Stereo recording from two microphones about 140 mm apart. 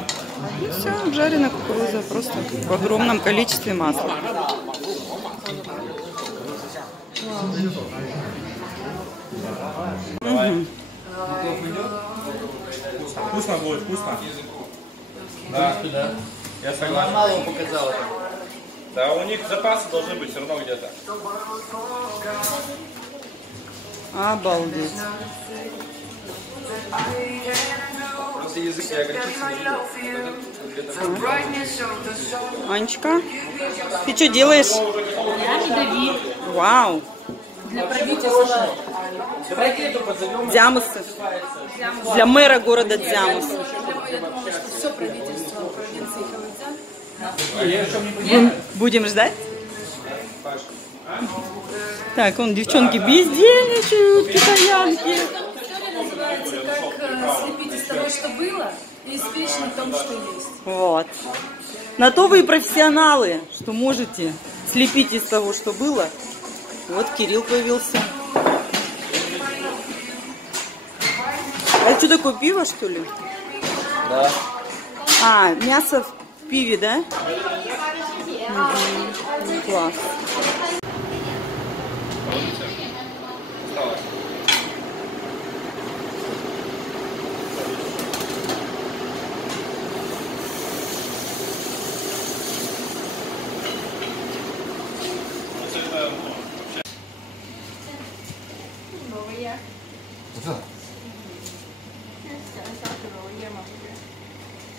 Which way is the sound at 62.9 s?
15° left (ahead or behind).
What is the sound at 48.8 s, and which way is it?
A woman's voice, 5° left (ahead or behind).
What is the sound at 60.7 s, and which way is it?
A woman's voice, 15° left (ahead or behind).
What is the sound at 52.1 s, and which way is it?
A woman's voice, 5° left (ahead or behind).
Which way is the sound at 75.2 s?
25° left (ahead or behind).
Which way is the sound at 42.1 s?
10° left (ahead or behind).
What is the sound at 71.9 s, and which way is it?
Speech, 15° left (ahead or behind).